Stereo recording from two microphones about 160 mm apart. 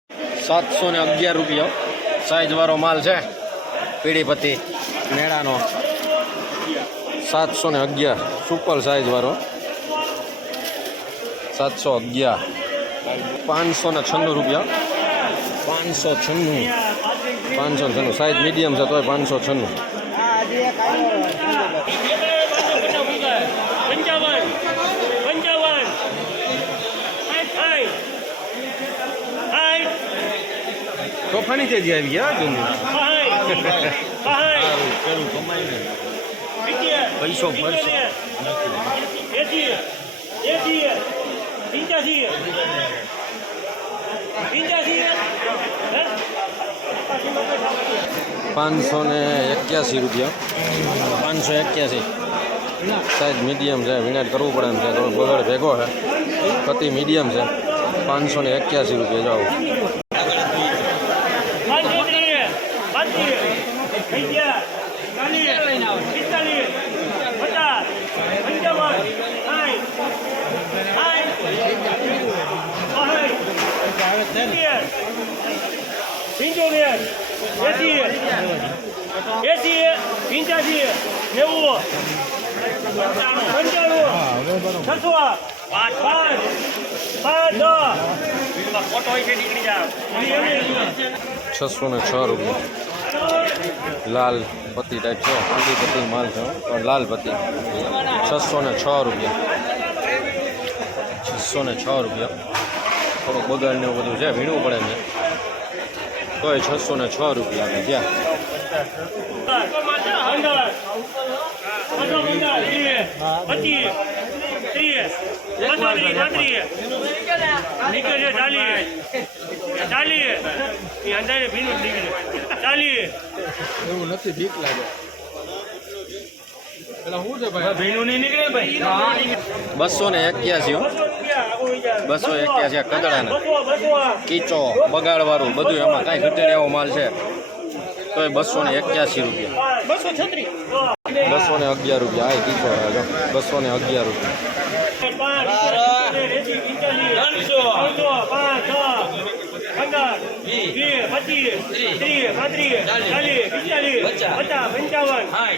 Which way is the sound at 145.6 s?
40° left (ahead or behind).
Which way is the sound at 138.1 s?
5° left (ahead or behind).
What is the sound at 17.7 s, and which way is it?
Speech, 30° left (ahead or behind).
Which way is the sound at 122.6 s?
Centre (ahead or behind).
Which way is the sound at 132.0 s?
Centre (ahead or behind).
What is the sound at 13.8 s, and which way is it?
A man's voice, centre (ahead or behind).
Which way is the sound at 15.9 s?
65° left (ahead or behind).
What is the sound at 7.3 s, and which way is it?
A man's voice, 5° left (ahead or behind).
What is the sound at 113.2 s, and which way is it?
A man's voice, 15° right (ahead or behind).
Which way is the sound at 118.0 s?
10° right (ahead or behind).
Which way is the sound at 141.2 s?
90° left.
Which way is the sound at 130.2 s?
5° left (ahead or behind).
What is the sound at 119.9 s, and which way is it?
A man's voice, 5° left (ahead or behind).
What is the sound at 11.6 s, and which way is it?
A man's voice, centre (ahead or behind).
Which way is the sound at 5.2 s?
20° left (ahead or behind).